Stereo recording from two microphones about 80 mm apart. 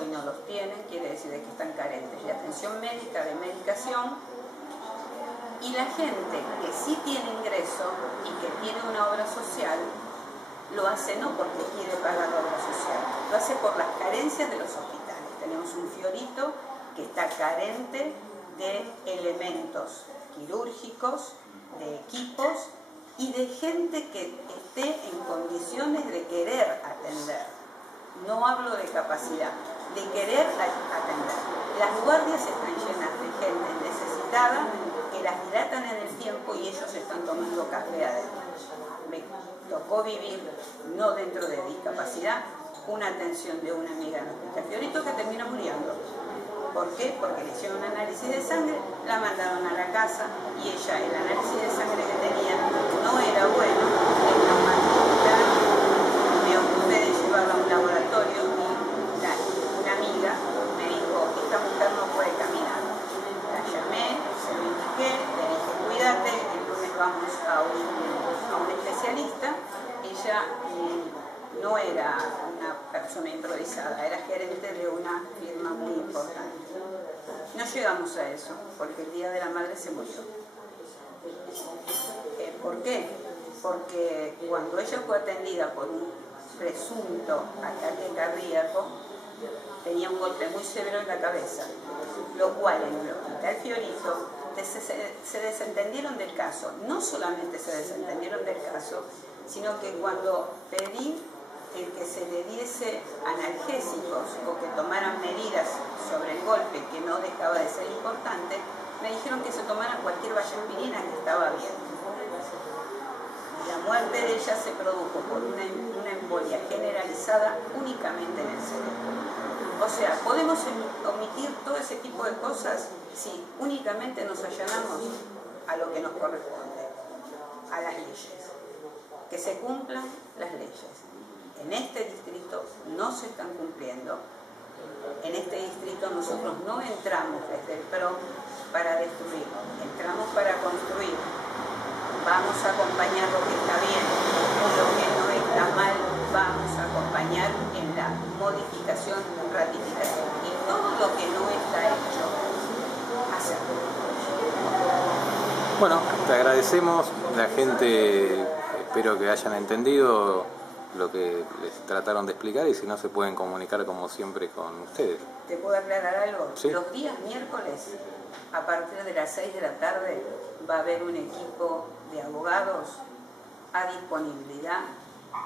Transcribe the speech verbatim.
no los tienen, quiere decir que están carentes de atención médica, de medicación, y la gente que sí tiene ingreso y que tiene una obra social, lo hace no porque quiere pagar la obra social, lo hace por las carencias de los hospitales. Tenemos un Fiorito que está carente de elementos quirúrgicos, de equipos y de gente que esté en condiciones de querer atender. No hablo de capacidad, de querer atender. Las guardias están llenas de gente necesitada que las dilatan en el tiempo y ellos están tomando café adentro. Me tocó vivir, no dentro de discapacidad, una atención de una amiga en el Hospital Fiorito que terminó muriendo. ¿Por qué? Porque le hicieron un análisis de sangre, la mandaron a la casa y ella, el análisis de sangre que tenía no era bueno, me ocupé de llevarla a un laboratorio y la, una amiga me dijo, esta mujer no puede caminar. La llamé, se lo indiqué, le dije, cuídate, el lunes vamos a un, a un especialista. Ella eh, no era una persona improvisada, era gerente de una firma muy importante. No llegamos a eso, porque el día de la madre se murió. Eh, ¿Por qué? Porque cuando ella fue atendida por un presunto ataque cardíaco, tenía un golpe muy severo en la cabeza, lo cual en el Hospital Fiorito se, se desentendieron del caso. No solamente se desentendieron del caso, sino que cuando pedí el que se le diese analgésicos o que tomaran medidas sobre el golpe, que no dejaba de ser importante, me dijeron que se tomara cualquier vallaspirina que estaba bien. La muerte de ella se produjo por una, una embolia generalizada únicamente en el cerebro. O sea, ¿podemos omitir todo ese tipo de cosas si únicamente nos allanamos a lo que nos corresponde, a las leyes? Que se cumplan las leyes. En este distrito no se están cumpliendo. En este distrito nosotros no entramos desde el P R O para destruir, entramos para construir. Vamos a acompañar lo que está bien, lo que no está mal, vamos a acompañar en la modificación, ratificación. Y todo lo que no está hecho, hacerlo. Bueno, te agradecemos. La gente, espero que hayan entendido lo que les trataron de explicar y si no se pueden comunicar como siempre con ustedes. ¿Te puedo aclarar algo? ¿Sí? Los días miércoles, a partir de las seis de la tarde, va a haber un equipo de abogados a disponibilidad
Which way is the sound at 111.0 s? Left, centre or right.
Centre.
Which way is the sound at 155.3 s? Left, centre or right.
Centre.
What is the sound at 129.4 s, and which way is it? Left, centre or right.
A woman's voice, centre.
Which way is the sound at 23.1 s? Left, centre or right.
Centre.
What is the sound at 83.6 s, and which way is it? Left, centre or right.
A woman's voice, centre.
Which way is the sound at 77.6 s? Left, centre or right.
Centre.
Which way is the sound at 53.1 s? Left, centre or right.
Centre.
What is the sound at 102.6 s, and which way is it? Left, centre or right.
A woman's voice, centre.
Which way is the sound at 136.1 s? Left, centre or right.
Centre.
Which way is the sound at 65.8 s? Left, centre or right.
Centre.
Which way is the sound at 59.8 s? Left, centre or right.
Centre.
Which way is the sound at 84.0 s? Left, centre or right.
Centre.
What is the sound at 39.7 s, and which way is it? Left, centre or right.
Speech, centre.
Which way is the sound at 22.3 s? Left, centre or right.
Centre.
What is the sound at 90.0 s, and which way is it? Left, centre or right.
A woman's voice, centre.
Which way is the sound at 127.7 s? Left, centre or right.
Centre.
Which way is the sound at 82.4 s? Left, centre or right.
Centre.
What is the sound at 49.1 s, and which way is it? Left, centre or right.
Speech, centre.